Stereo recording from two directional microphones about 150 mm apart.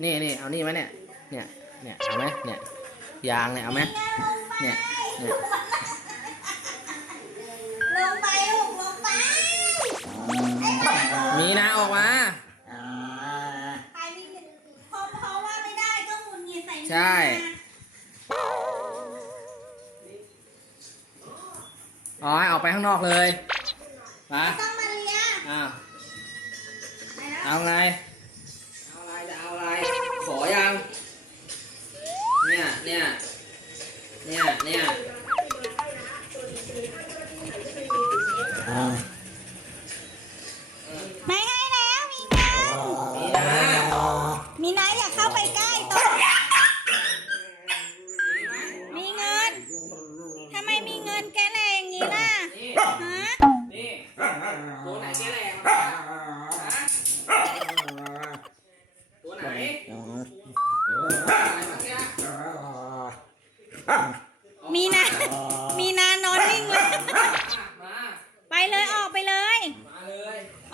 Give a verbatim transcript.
นี่นี่เอานี่ไหมเนี่ยเนี่ยเนี่ยเอาไหมเนี่ยยางเนี่ยเอาไหมเนี่ยเนี่ยลงไปลงไปมีนาออกมาไปนิดนึงพอเพราะว่าไม่ได้ก็หมุนเงียใส่ใช่อ๋อให้ออกไปข้างนอกเลยมาต้องมาเรียอ้าวเอาไงเอาอะไรจะเอาอะไรขอยังเนี่ยเนี่ยเนี่ยเนี่ยไม่ให้แล้วมีนามีนามีนาอย่าเข้าไปใกล้ตัวมีเงินทำไมมีเงินแกแรงอย่างนี้ล่ะฮะนี่ตัวไหนแกแรงฮะตัวไหนมีนามีนานอนนิ่งเลยไปเลยออกไปเลย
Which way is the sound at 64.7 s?
5° left (ahead or behind).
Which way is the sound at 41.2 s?
10° right (ahead or behind).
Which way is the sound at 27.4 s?
35° left (ahead or behind).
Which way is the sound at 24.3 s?
35° left (ahead or behind).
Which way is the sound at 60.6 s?
Centre (ahead or behind).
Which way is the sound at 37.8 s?
Centre (ahead or behind).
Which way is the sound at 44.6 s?
15° right (ahead or behind).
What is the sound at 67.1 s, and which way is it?
Whip, 10° right (ahead or behind).